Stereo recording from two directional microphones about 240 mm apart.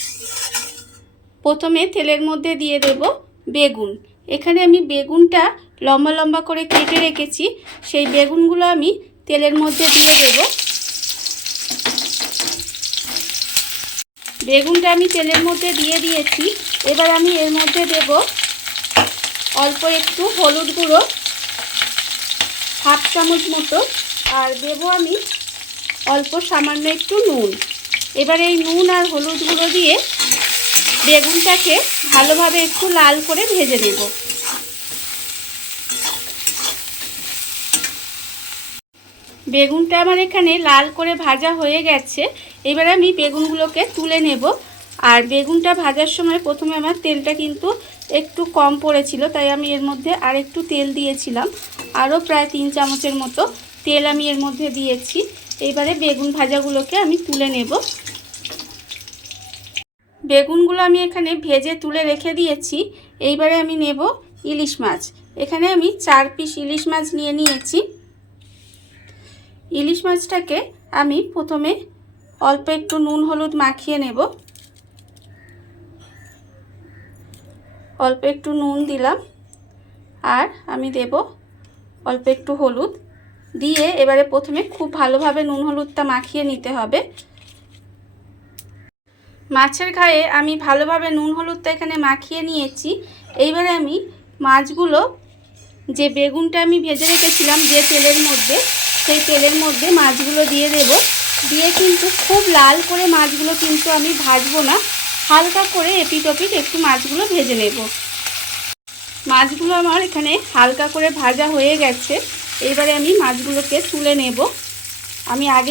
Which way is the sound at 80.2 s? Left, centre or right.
Centre.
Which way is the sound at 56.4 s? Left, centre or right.
Left.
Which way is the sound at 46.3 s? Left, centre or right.
Centre.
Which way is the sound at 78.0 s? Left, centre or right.
Centre.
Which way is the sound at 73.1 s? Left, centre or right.
Centre.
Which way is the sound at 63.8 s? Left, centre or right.
Centre.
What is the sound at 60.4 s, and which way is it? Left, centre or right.
Speech, centre.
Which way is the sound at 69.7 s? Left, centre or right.
Centre.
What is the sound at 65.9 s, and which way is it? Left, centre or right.
Speech, centre.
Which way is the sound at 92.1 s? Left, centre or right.
Centre.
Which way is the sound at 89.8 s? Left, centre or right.
Right.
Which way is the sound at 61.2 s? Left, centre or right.
Right.